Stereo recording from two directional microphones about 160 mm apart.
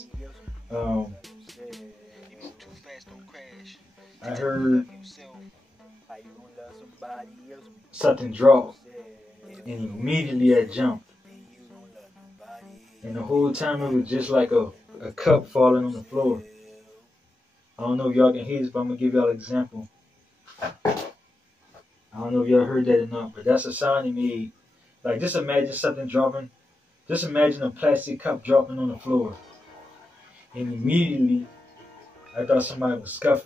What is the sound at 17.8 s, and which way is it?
Speech, 5° right (ahead or behind).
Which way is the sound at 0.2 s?
5° right (ahead or behind).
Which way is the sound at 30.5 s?
10° right (ahead or behind).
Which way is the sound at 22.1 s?
Centre (ahead or behind).